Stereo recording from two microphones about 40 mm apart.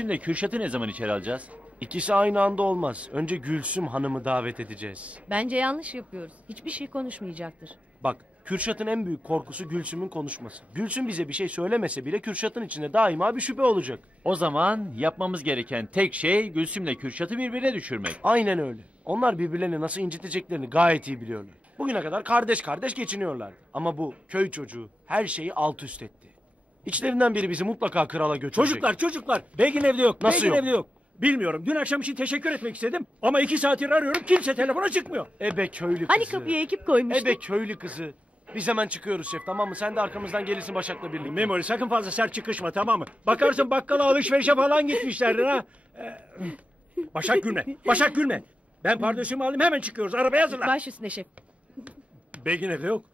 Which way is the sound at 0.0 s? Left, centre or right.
Right.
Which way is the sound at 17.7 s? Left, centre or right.
Right.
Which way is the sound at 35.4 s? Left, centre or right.
Right.